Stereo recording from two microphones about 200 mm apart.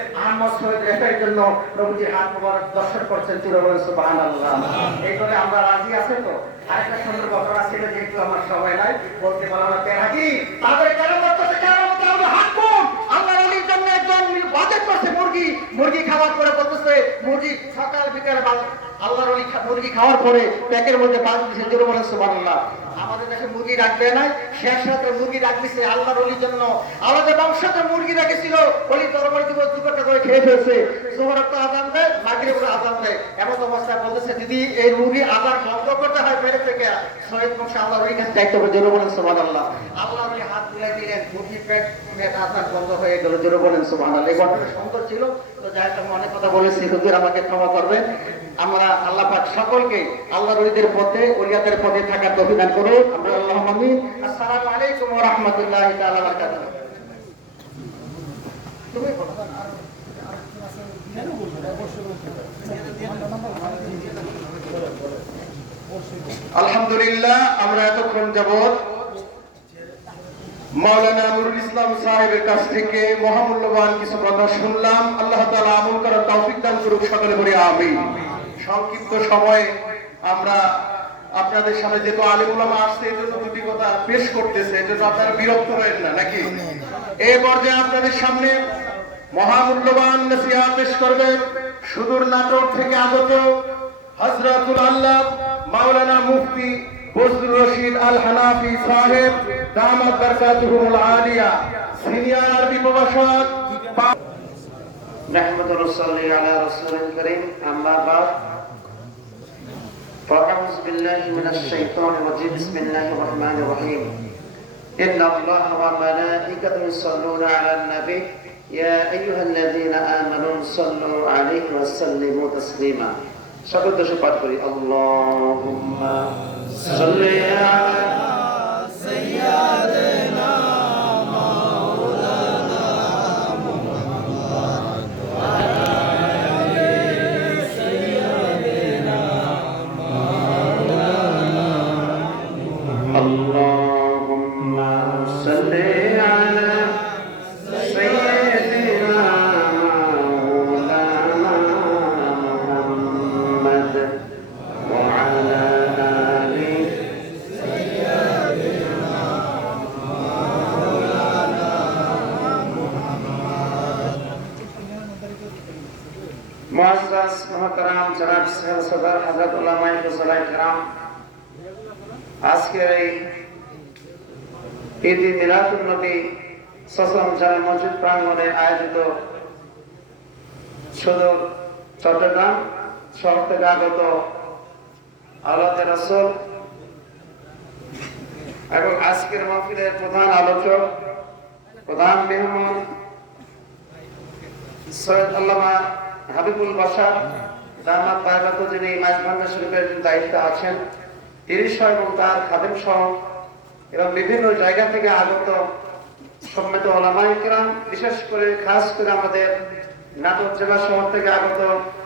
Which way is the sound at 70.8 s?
45° right (ahead or behind).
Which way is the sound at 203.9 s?
55° right (ahead or behind).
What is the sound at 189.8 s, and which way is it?
A man's voice, 50° right (ahead or behind).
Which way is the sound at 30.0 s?
45° right (ahead or behind).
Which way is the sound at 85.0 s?
50° right (ahead or behind).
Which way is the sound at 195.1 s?
50° right (ahead or behind).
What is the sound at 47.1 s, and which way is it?
A man's voice, 45° right (ahead or behind).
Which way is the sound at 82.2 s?
50° right (ahead or behind).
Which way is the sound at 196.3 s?
50° right (ahead or behind).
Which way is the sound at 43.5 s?
45° right (ahead or behind).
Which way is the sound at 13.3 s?
50° right (ahead or behind).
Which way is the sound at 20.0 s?
45° right (ahead or behind).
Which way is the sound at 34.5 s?
40° right (ahead or behind).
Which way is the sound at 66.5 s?
45° right (ahead or behind).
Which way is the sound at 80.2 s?
50° right (ahead or behind).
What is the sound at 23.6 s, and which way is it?
Speech, 45° right (ahead or behind).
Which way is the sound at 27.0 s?
45° right (ahead or behind).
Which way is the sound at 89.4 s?
50° right (ahead or behind).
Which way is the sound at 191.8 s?
50° right (ahead or behind).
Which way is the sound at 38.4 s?
45° right (ahead or behind).